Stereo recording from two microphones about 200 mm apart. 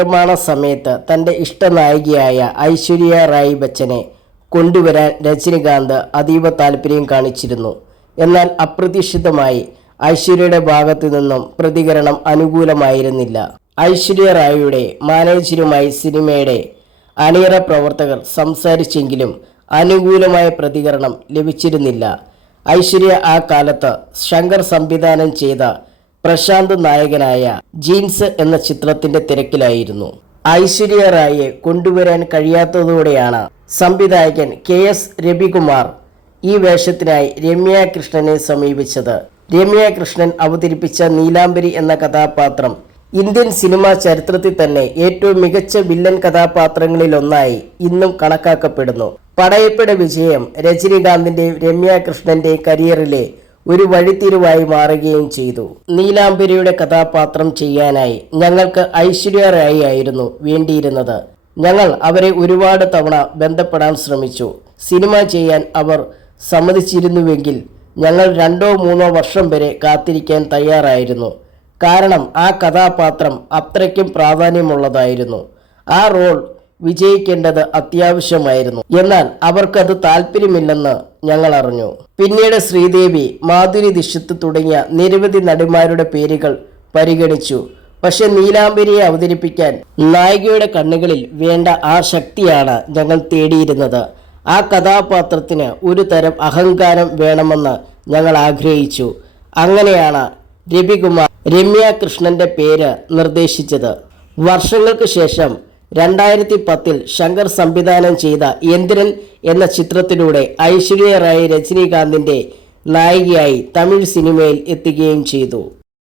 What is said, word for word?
നിർമ്മാണ സമയത്ത് തൻ്റെ ഇഷ്ടനായികയായ ഐശ്വര്യ റായ് ബച്ചനെ കൊണ്ടുവരാൻ രജനികാന്ത് അതീവ താല്പര്യം കാണിച്ചിരുന്നു. എന്നാൽ അപ്രതീക്ഷിതമായി ഐശ്വര്യയുടെ ഭാഗത്തു നിന്നും പ്രതികരണം അനുകൂലമായിരുന്നില്ല. ഐശ്വര്യ റായിയുടെ മാനേജരുമായി സിനിമയുടെ അണിയറ പ്രവർത്തകർ സംസാരിച്ചെങ്കിലും അനുകൂലമായ പ്രതികരണം ലഭിച്ചിരുന്നില്ല. ഐശ്വര്യ ആ കാലത്ത് ശങ്കർ സംവിധാനം ചെയ്ത പ്രശാന്ത് നായകനായ ജീൻസ് എന്ന ചിത്രത്തിന്റെ തിരക്കിലായിരുന്നു. ഐശ്വര്യ റായിയെ കൊണ്ടുവരാൻ കഴിയാത്തതോടെയാണ് സംവിധായകൻ കെ എസ് രവികുമാർ ഈ വേഷത്തിനായി രമ്യ കൃഷ്ണനെ സമീപിച്ചത്. രമ്യ കൃഷ്ണൻ അവതരിപ്പിച്ച നീലാംബരി എന്ന കഥാപാത്രം ഇന്ത്യൻ സിനിമാ ചരിത്രത്തിൽ തന്നെ ഏറ്റവും മികച്ച വില്ലൻ കഥാപാത്രങ്ങളിലൊന്നായി ഇന്നും കണക്കാക്കപ്പെടുന്നു. പടയപ്പയുടെ വിജയം രജനികാന്തിന്റെയും രമ്യ കൃഷ്ണന്റെയും കരിയറിലെ ഒരു വഴിത്തിരിവായി മാറുകയും ചെയ്തു. നീലാംബരിയുടെ കഥാപാത്രം ചെയ്യാനായി ഞങ്ങൾക്ക് ഐശ്വര്യ റായി ആയിരുന്നു വേണ്ടിയിരുന്നത്. ഞങ്ങൾ അവരെ ഒരുപാട് തവണ ബന്ധപ്പെടാൻ ശ്രമിച്ചു. സിനിമ ചെയ്യാൻ അവർ സമ്മതിച്ചിരുന്നുവെങ്കിൽ ഞങ്ങൾ രണ്ടോ മൂന്നോ വർഷം വരെ കാത്തിരിക്കാൻ തയ്യാറായിരുന്നു. കാരണം ആ കഥാപാത്രം അത്രയ്ക്കും പ്രാധാന്യമുള്ളതായിരുന്നു. ആ റോൾ വിജയിക്കേണ്ടത് അത്യാവശ്യമായിരുന്നു. എന്നാൽ അവർക്കത് താല്പര്യമില്ലെന്ന് ഞങ്ങൾ അറിഞ്ഞു. പിന്നീട് ശ്രീദേവി, മാധുരി ദീക്ഷിത് തുടങ്ങിയ നിരവധി നടിമാരുടെ പേരുകൾ പരിഗണിച്ചു. പക്ഷെ നീലാംബരിയെ അവതരിപ്പിക്കാൻ നായികയുടെ കണ്ണുകളിൽ വേണ്ട ആ ശക്തിയാണ് ഞങ്ങൾ തേടിയിരുന്നത്. ആ കഥാപാത്രത്തിന് ഒരു തരം അഹങ്കാരം വേണമെന്ന് ഞങ്ങൾ ആഗ്രഹിച്ചു. അങ്ങനെയാണ് രവികുമാർ രമ്യ കൃഷ്ണന്റെ പേര് നിർദ്ദേശിച്ചത്. വർഷങ്ങൾക്ക് ശേഷം രണ്ടായിരത്തി പത്തിൽ ശങ്കർ സംവിധാനം ചെയ്ത യന്ത്രൻ എന്ന ചിത്രത്തിലൂടെ ഐശ്വര്യ റായ് രജനികാന്തിന്റെ നായികയായി തമിഴ് സിനിമയിൽ എത്തുകയും ചെയ്തു.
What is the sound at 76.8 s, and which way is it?
A man's voice, 25° right (ahead or behind).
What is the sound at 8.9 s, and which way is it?
A man's voice, 25° right (ahead or behind).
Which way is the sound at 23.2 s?
30° right (ahead or behind).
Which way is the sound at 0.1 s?
20° right (ahead or behind).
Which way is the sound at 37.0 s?
20° right (ahead or behind).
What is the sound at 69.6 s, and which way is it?
A man's voice, 25° right (ahead or behind).